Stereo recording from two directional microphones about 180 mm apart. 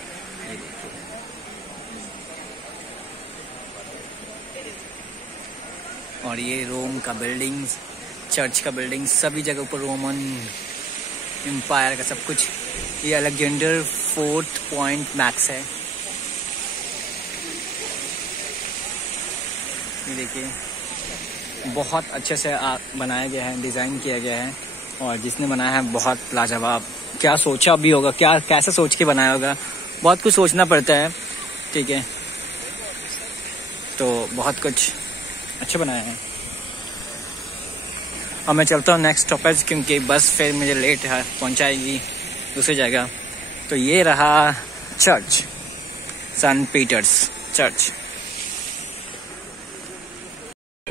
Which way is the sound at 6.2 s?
Centre (ahead or behind).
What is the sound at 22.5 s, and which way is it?
A man's voice, 25° left (ahead or behind).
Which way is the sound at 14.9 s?
5° left (ahead or behind).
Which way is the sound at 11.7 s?
Centre (ahead or behind).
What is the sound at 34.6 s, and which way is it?
Speech, 5° left (ahead or behind).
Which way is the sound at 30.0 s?
Centre (ahead or behind).